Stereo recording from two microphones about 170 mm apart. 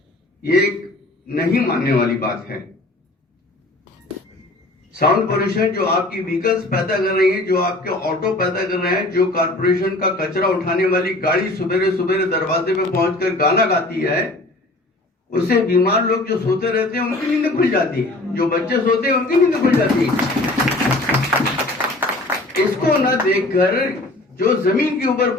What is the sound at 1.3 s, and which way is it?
A man's voice, 60° left (ahead or behind).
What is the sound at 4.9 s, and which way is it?
A man's voice, 65° left (ahead or behind).